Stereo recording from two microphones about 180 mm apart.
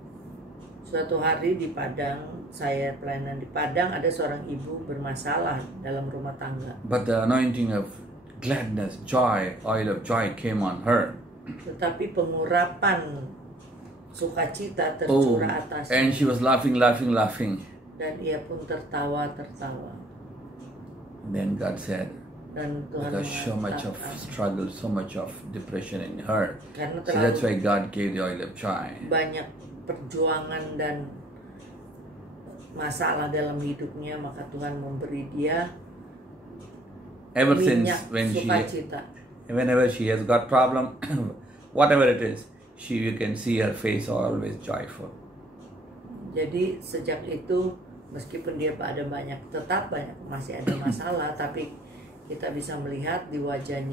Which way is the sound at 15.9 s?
5° right (ahead or behind).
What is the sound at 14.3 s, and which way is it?
Speech, 65° right (ahead or behind).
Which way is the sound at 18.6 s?
70° right (ahead or behind).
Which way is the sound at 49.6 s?
65° right (ahead or behind).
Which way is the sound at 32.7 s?
65° right (ahead or behind).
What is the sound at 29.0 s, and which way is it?
Speech, 65° right (ahead or behind).